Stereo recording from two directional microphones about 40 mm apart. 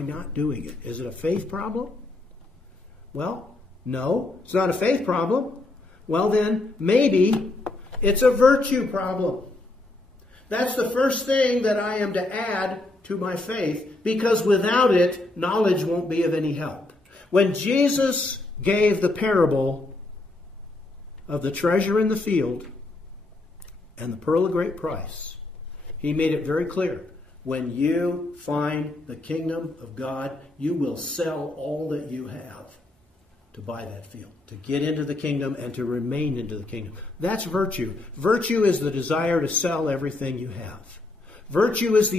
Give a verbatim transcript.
not doing it? Is it a faith problem? Well, no, it's not a faith problem. Well, then maybe it's a virtue problem. That's the first thing that I am to add to my faith, because without it, knowledge won't be of any help. When Jesus gave the parable of the treasure in the field and the pearl of great price, he made it very clear. When you find the kingdom of God, you will sell all that you have to buy that field, to get into the kingdom and to remain into the kingdom. That's virtue. Virtue is the desire to sell everything you have. Virtue is the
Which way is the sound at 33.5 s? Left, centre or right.
Left.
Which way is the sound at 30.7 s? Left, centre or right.
Left.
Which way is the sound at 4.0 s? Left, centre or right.
Left.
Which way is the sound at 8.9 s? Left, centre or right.
Left.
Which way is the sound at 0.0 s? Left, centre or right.
Left.